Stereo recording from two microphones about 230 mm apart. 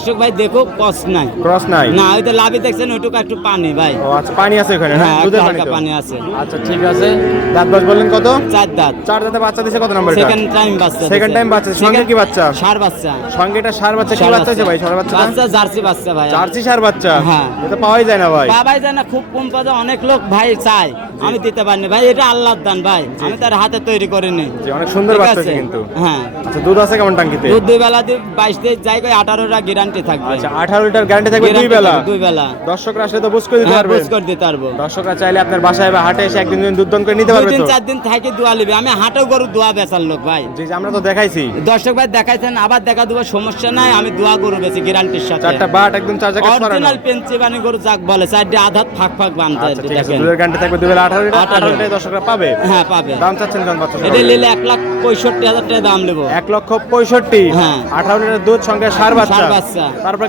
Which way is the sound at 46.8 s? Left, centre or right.
Right.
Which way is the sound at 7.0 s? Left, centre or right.
Centre.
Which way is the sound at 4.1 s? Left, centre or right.
Centre.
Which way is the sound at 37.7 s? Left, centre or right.
Right.